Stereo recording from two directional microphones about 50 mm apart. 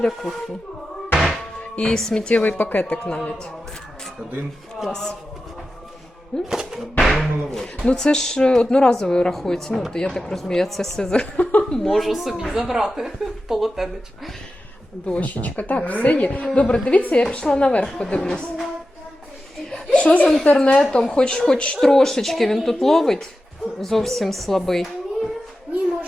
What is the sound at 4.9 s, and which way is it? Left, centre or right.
Speech, centre.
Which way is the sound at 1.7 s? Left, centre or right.
Left.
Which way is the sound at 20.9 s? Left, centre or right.
Centre.